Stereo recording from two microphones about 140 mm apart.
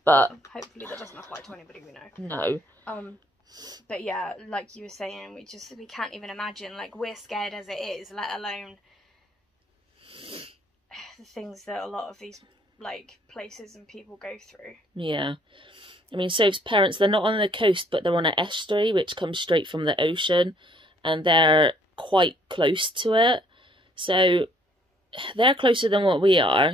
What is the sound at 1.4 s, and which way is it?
A woman's voice, 5° left (ahead or behind).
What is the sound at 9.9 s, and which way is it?
Sneeze, 40° right (ahead or behind).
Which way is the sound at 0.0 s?
15° left (ahead or behind).